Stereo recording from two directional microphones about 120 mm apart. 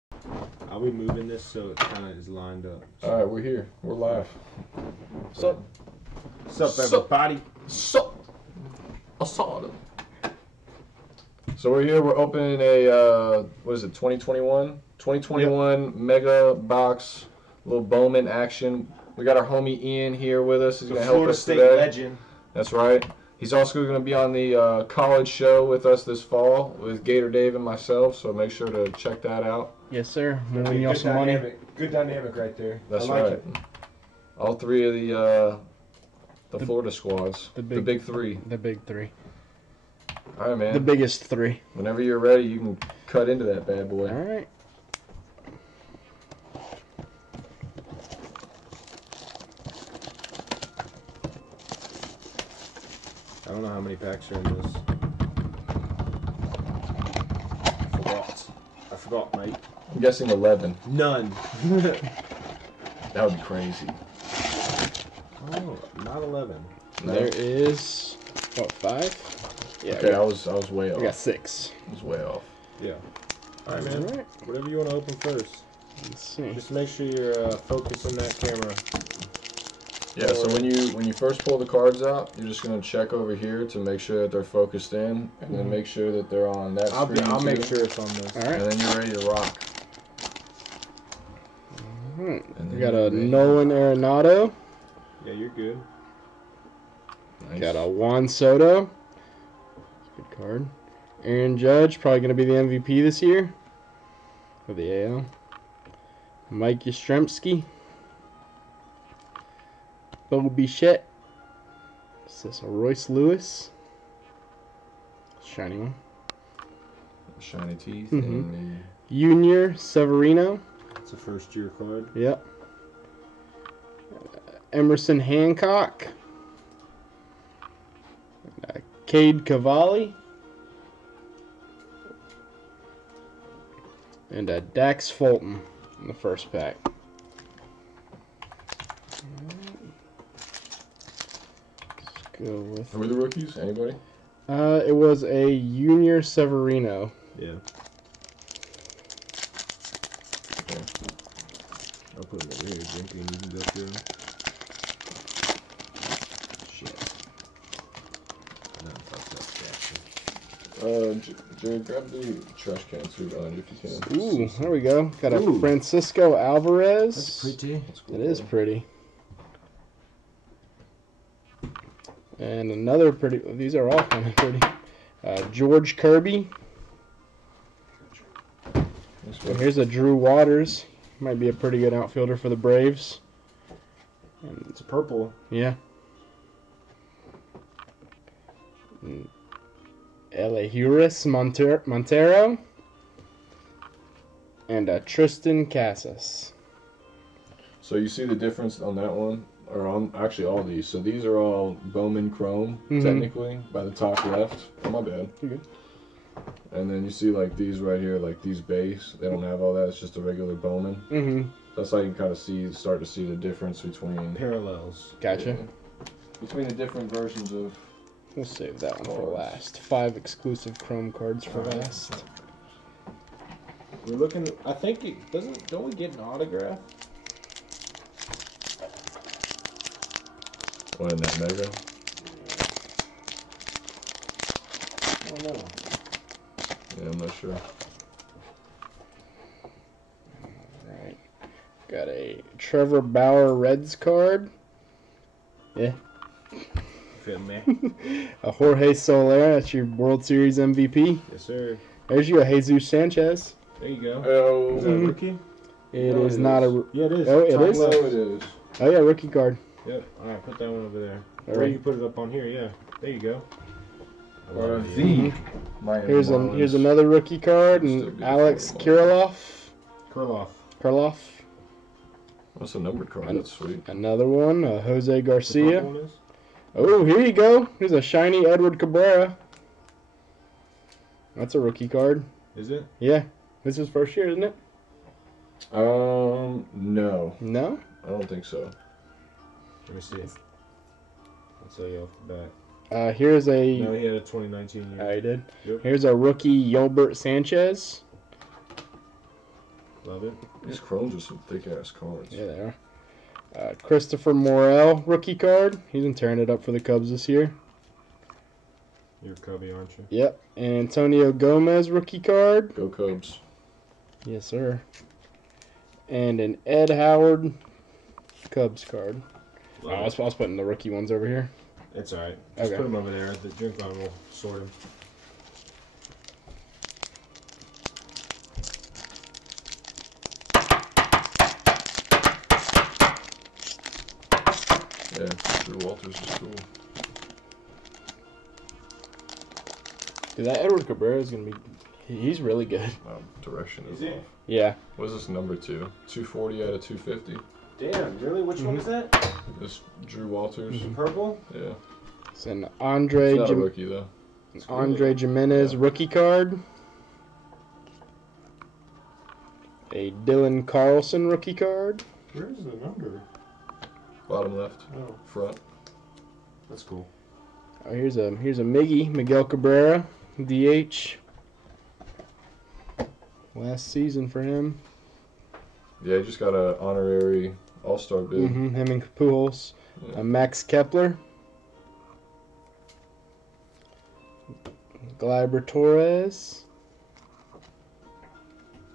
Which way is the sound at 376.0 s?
5° left (ahead or behind).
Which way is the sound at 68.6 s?
10° left (ahead or behind).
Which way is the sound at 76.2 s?
5° left (ahead or behind).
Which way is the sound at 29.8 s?
10° right (ahead or behind).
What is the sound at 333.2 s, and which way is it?
Crumpling, centre (ahead or behind).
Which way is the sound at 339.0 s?
5° right (ahead or behind).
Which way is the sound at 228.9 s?
Centre (ahead or behind).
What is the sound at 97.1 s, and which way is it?
Speech, 5° left (ahead or behind).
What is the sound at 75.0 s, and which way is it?
Speech, 5° right (ahead or behind).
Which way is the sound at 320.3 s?
5° right (ahead or behind).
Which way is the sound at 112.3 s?
Centre (ahead or behind).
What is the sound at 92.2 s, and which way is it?
Speech, 5° left (ahead or behind).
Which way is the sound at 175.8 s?
5° right (ahead or behind).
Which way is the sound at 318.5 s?
Centre (ahead or behind).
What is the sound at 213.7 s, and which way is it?
Speech, 10° left (ahead or behind).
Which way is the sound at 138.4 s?
25° right (ahead or behind).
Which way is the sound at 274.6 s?
Centre (ahead or behind).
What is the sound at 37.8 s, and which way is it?
Speech, 5° left (ahead or behind).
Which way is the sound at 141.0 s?
30° right (ahead or behind).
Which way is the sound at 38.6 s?
10° right (ahead or behind).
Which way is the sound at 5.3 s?
5° right (ahead or behind).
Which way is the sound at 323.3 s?
Centre (ahead or behind).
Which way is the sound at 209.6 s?
5° right (ahead or behind).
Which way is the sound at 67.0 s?
5° left (ahead or behind).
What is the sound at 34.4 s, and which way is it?
Speech, 5° left (ahead or behind).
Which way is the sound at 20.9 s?
Centre (ahead or behind).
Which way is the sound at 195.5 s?
20° right (ahead or behind).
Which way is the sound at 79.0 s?
Centre (ahead or behind).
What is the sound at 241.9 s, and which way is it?
Speech, centre (ahead or behind).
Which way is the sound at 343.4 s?
15° left (ahead or behind).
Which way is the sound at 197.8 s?
Centre (ahead or behind).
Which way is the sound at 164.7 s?
5° right (ahead or behind).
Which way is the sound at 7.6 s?
10° left (ahead or behind).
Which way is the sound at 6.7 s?
10° left (ahead or behind).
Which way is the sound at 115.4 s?
Centre (ahead or behind).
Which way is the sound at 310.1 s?
Centre (ahead or behind).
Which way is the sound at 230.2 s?
Centre (ahead or behind).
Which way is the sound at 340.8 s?
20° right (ahead or behind).